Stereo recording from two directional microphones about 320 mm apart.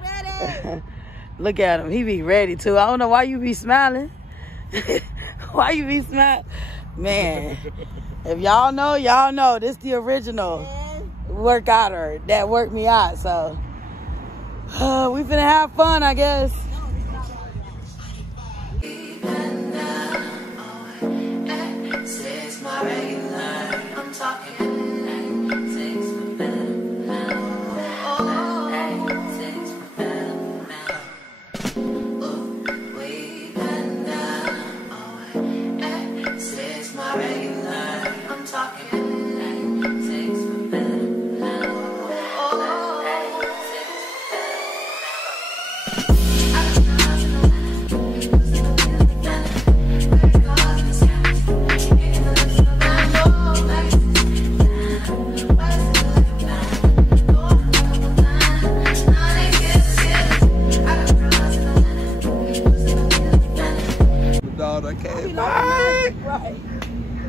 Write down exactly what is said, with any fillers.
Ready. Look at him. He be ready too. I don't know why you be smiling. Why you be smiling? Man, if y'all know, y'all know. This the original workouter that worked me out. So uh, we finna have fun, I guess.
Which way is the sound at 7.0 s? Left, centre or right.
Centre.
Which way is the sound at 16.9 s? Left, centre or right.
Right.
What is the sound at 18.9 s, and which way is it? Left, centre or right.
Music, centre.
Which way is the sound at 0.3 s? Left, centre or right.
Centre.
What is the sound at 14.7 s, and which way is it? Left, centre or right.
A man's voice, centre.